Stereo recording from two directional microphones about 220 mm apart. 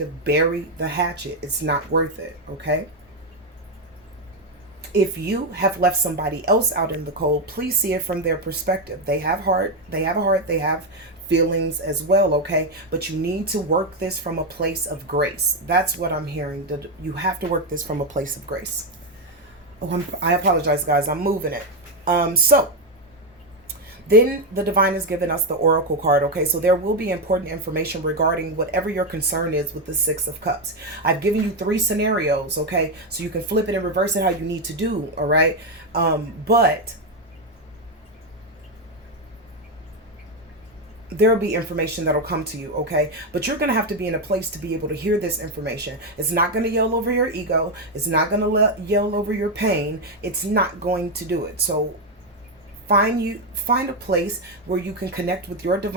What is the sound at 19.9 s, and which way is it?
Speech, 50° right (ahead or behind).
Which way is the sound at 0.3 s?
50° right (ahead or behind).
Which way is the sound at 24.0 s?
45° right (ahead or behind).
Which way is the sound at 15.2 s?
45° right (ahead or behind).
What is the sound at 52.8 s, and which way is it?
Speech, 45° right (ahead or behind).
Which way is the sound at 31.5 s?
50° right (ahead or behind).